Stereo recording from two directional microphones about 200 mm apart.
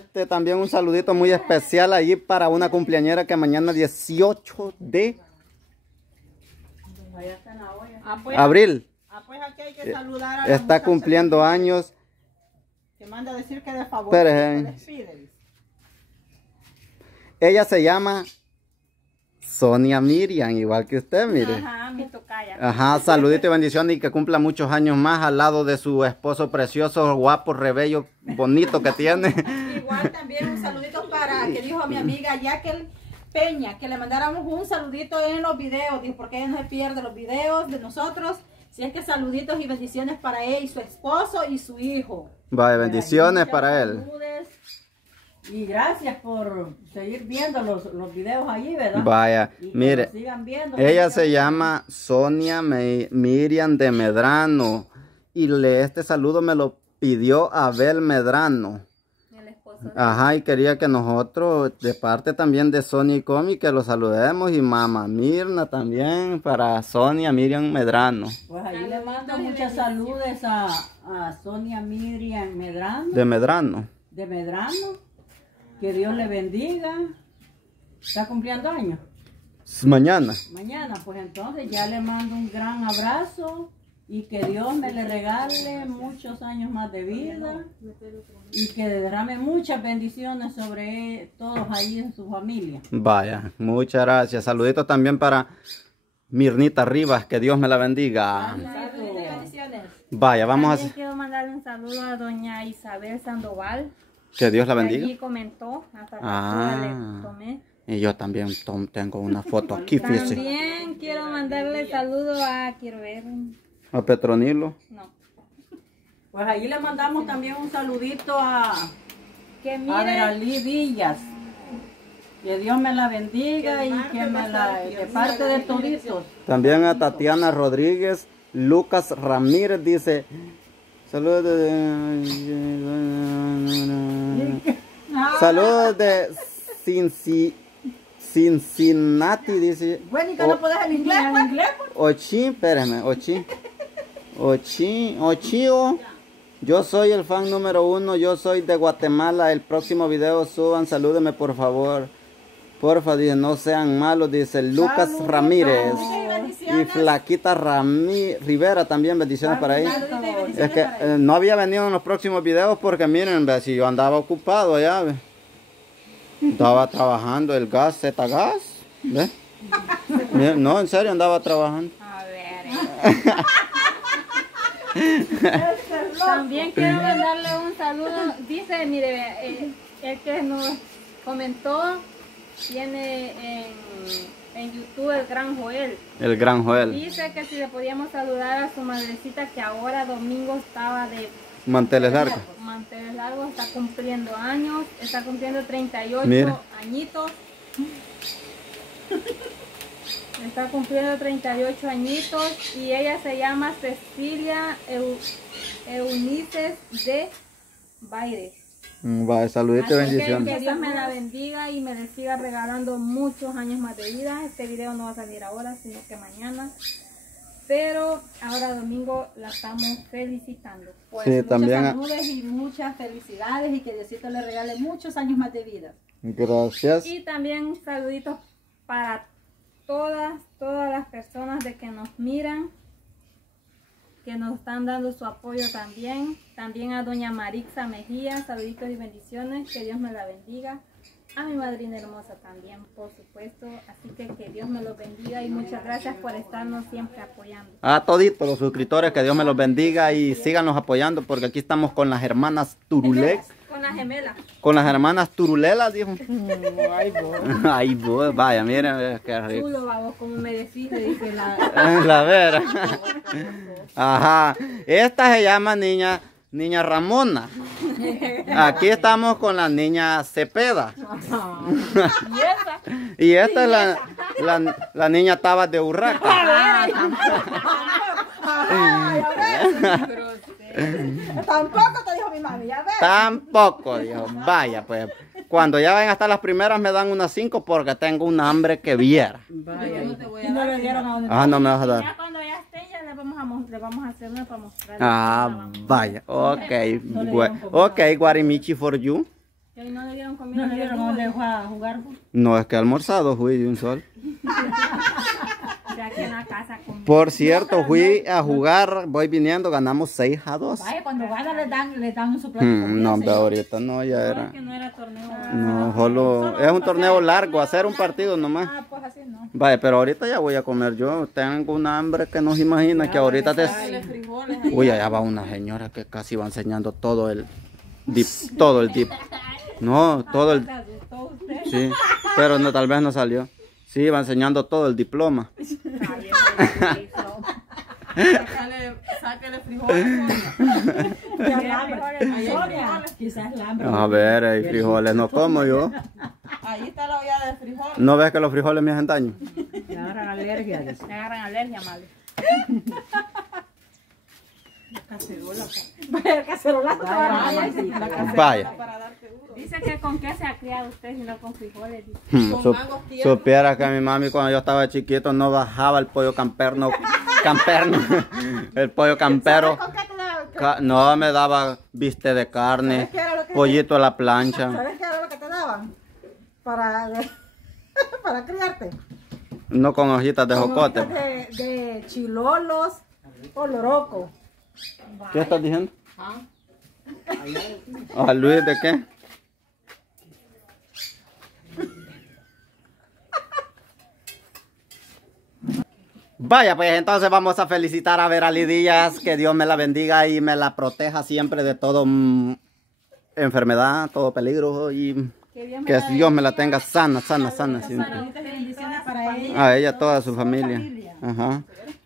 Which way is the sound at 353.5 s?
20° right (ahead or behind).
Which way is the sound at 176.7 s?
10° left (ahead or behind).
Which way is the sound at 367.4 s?
5° right (ahead or behind).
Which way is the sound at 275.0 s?
Centre (ahead or behind).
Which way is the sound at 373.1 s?
15° left (ahead or behind).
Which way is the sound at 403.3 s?
10° right (ahead or behind).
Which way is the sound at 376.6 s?
15° left (ahead or behind).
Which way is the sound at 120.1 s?
25° left (ahead or behind).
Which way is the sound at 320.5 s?
10° right (ahead or behind).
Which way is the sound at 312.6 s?
10° right (ahead or behind).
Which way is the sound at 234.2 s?
5° right (ahead or behind).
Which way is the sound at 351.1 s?
5° left (ahead or behind).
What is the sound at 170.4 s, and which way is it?
Speech, centre (ahead or behind).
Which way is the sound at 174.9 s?
Centre (ahead or behind).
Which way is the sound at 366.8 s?
10° left (ahead or behind).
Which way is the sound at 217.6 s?
10° right (ahead or behind).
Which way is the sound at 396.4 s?
5° right (ahead or behind).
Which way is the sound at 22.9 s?
Centre (ahead or behind).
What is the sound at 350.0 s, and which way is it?
Speech, 50° left (ahead or behind).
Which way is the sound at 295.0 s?
5° right (ahead or behind).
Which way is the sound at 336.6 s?
5° left (ahead or behind).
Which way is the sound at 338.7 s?
60° right (ahead or behind).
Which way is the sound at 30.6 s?
45° left (ahead or behind).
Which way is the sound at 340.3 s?
45° left (ahead or behind).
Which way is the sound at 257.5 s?
10° left (ahead or behind).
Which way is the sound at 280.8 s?
Centre (ahead or behind).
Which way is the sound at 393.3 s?
20° left (ahead or behind).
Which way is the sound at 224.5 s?
20° left (ahead or behind).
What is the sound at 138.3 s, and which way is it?
Speech, 15° left (ahead or behind).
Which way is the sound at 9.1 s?
10° right (ahead or behind).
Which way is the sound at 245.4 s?
10° right (ahead or behind).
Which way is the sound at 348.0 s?
10° right (ahead or behind).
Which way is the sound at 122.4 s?
25° left (ahead or behind).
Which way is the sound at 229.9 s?
10° right (ahead or behind).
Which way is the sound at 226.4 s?
10° right (ahead or behind).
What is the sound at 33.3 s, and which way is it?
A woman's voice, 25° left (ahead or behind).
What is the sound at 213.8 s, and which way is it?
A woman's voice, 10° right (ahead or behind).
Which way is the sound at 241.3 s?
15° right (ahead or behind).